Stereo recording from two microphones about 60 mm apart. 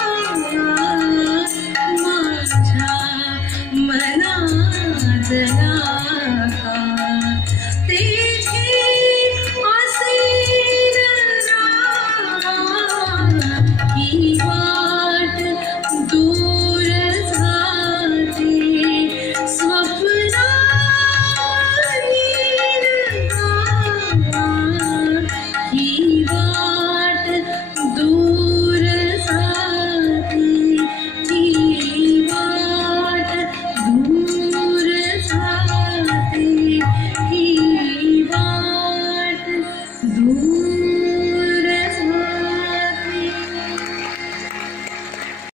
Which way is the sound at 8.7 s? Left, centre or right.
Right.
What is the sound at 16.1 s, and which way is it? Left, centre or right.
Music, left.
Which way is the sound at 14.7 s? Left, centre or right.
Right.